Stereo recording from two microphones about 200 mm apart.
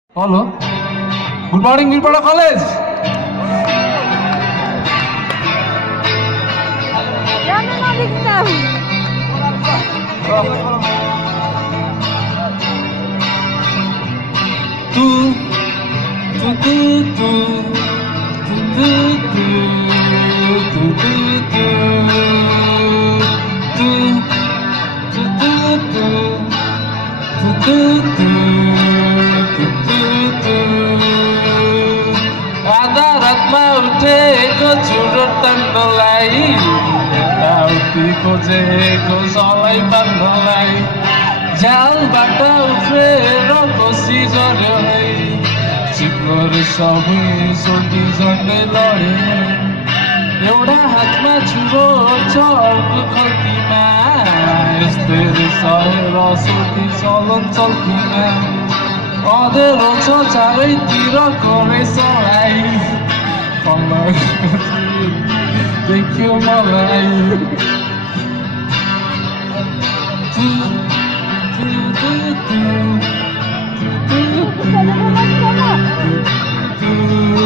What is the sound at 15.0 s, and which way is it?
Music, 35° left (ahead or behind).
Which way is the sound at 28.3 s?
40° left (ahead or behind).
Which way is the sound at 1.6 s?
35° left (ahead or behind).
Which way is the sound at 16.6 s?
45° left (ahead or behind).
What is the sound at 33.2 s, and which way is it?
Music, 40° left (ahead or behind).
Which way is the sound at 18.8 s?
40° left (ahead or behind).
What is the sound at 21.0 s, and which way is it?
Music, 40° left (ahead or behind).